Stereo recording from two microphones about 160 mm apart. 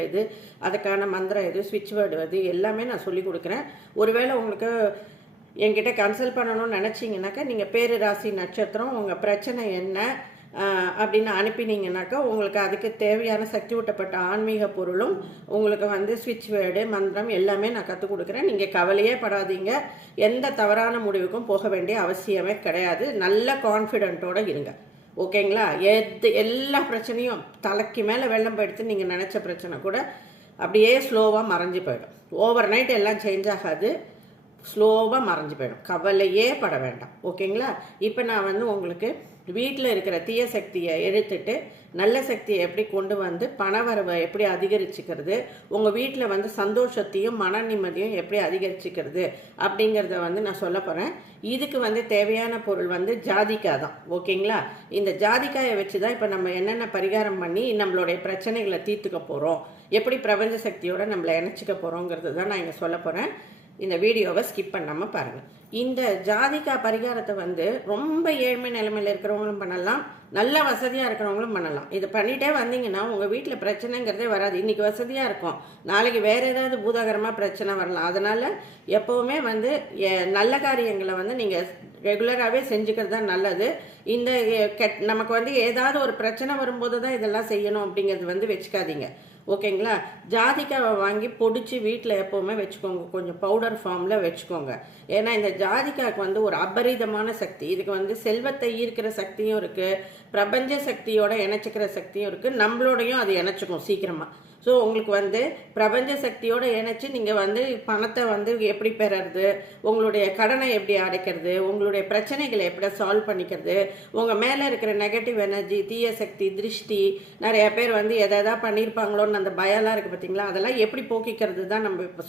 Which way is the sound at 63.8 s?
50° left (ahead or behind).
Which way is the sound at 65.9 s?
45° left (ahead or behind).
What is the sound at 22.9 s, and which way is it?
Speech, 10° left (ahead or behind).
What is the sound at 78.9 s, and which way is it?
A woman's voice, 15° left (ahead or behind).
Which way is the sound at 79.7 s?
50° left (ahead or behind).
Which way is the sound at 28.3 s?
50° left (ahead or behind).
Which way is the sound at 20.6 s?
10° left (ahead or behind).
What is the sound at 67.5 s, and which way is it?
A woman's voice, 10° left (ahead or behind).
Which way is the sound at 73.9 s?
10° left (ahead or behind).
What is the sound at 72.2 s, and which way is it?
A woman's voice, 15° left (ahead or behind).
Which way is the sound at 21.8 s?
45° left (ahead or behind).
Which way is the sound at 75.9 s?
45° left (ahead or behind).